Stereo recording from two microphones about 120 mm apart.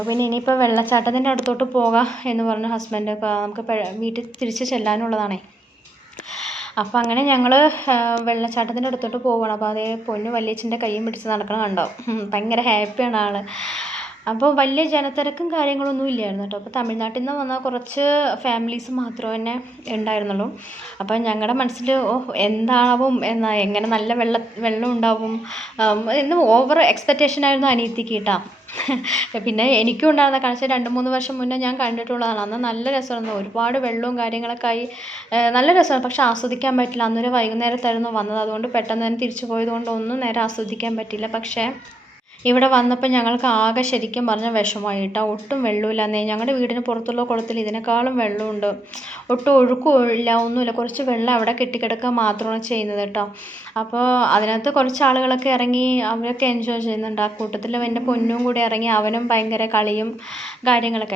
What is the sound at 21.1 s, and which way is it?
A woman's voice, 10° left (ahead or behind).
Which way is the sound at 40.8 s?
10° left (ahead or behind).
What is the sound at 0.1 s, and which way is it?
A woman's voice, 20° left (ahead or behind).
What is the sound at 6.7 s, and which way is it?
A woman's voice, 10° left (ahead or behind).